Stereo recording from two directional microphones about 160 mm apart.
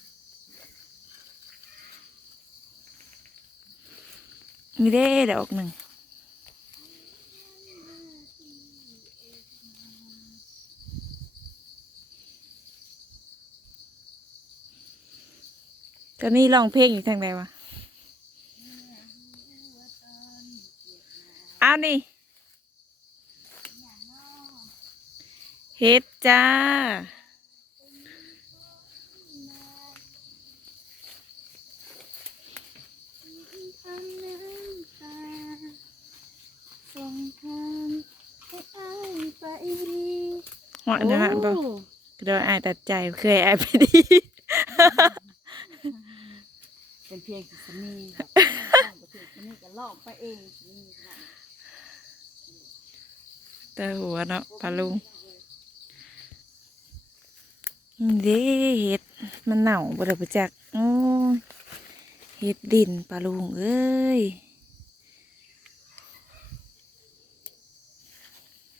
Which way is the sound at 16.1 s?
15° right (ahead or behind).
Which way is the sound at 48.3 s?
25° right (ahead or behind).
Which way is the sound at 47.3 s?
20° right (ahead or behind).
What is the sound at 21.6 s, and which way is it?
A woman's voice, 15° right (ahead or behind).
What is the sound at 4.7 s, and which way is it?
Speech, 5° right (ahead or behind).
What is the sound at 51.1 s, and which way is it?
Wheeze, 5° right (ahead or behind).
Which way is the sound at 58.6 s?
10° right (ahead or behind).